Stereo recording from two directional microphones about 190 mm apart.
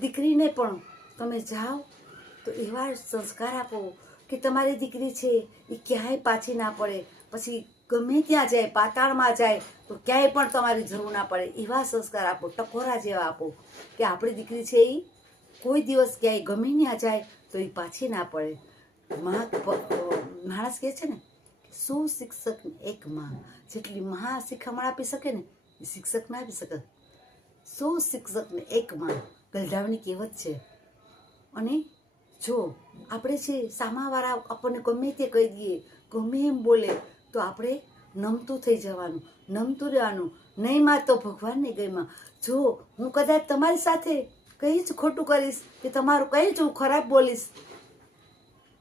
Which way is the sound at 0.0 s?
10° left (ahead or behind).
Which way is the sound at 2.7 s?
10° left (ahead or behind).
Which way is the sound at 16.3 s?
15° left (ahead or behind).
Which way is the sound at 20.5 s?
15° left (ahead or behind).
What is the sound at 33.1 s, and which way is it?
Speech, 15° left (ahead or behind).